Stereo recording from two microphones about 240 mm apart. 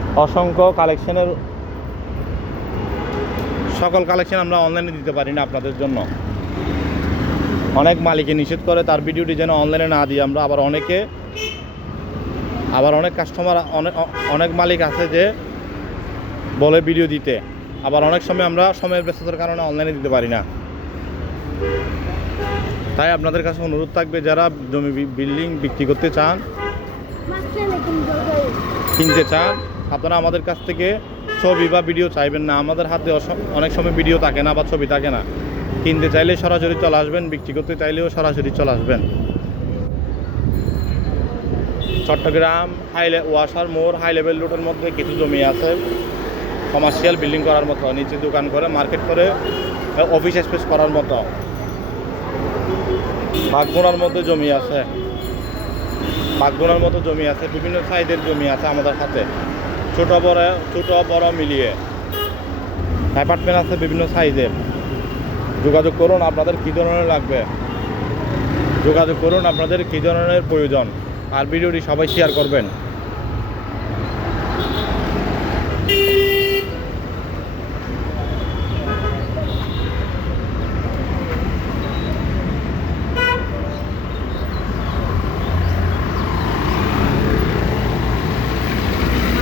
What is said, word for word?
অসংখ্য কালেকশনের সকল কালেকশন আমরা অনলাইনে দিতে পারি না আপনাদের জন্য। অনেক মালিকে নিষেধ করে তার ভিডিওটি যেন অনলাইনে না দিই আমরা। আবার অনেকে আবার অনেক কাস্টমার অনেক অনেক মালিক আছে যে বলে ভিডিও দিতে, আবার অনেক সময় আমরা সময়ের ব্যস্ততার কারণে অনলাইনে দিতে পারি না। তাই আপনাদের কাছে অনুরোধ থাকবে, যারা জমি বিল্ডিং বিক্রি করতে চান, কিনতে চান, আপনারা আমাদের কাছ থেকে ছবি বা ভিডিও চাইবেন না। আমাদের হাতে অনেক সময় ভিডিও থাকে না বা ছবি থাকে না। কিনতে চাইলে সরাসরি চলে আসবেন, বিক্রি করতে চাইলেও সরাসরি চলে আসবেন। চট্টগ্রাম হাই ওয়াসার মোড় হাই লেভেল রোডের মধ্যে কিছু জমি আছে কমার্শিয়াল বিল্ডিং করার মতো, নিচে দোকান করে মার্কেট করে অফিস স্পেস করার মতো বাগবোনার মধ্যে জমি আছে বাগবোনার মতো জমি আছে বিভিন্ন সাইজের জমি আছে আমাদের হাতে, ছোট বড় ছোট বড় মিলিয়ে অ্যাপার্টমেন্ট আছে বিভিন্ন সাইজের। যোগাযোগ করুন আপনাদের কী ধরনের লাগবে, যোগাযোগ করুন আপনাদের কী ধরনের প্রয়োজন, আর ভিডিওটি সবাই শেয়ার করবেন।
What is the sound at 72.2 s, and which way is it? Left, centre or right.
Speech, left.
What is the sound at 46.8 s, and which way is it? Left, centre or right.
Speech, left.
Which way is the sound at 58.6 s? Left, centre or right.
Left.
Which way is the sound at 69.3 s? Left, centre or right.
Left.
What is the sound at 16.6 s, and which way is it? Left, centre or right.
Speech, centre.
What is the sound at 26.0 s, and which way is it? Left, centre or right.
Speech, left.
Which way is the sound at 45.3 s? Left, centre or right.
Left.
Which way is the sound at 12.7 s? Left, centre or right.
Left.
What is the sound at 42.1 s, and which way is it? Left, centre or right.
Speech, left.